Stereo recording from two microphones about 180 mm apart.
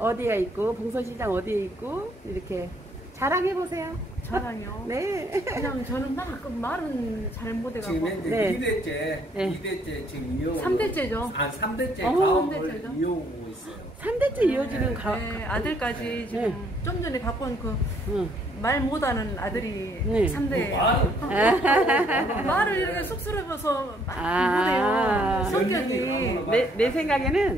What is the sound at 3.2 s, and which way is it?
Speech, 15° right (ahead or behind).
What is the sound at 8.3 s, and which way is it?
Speech, 15° right (ahead or behind).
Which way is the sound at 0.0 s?
15° right (ahead or behind).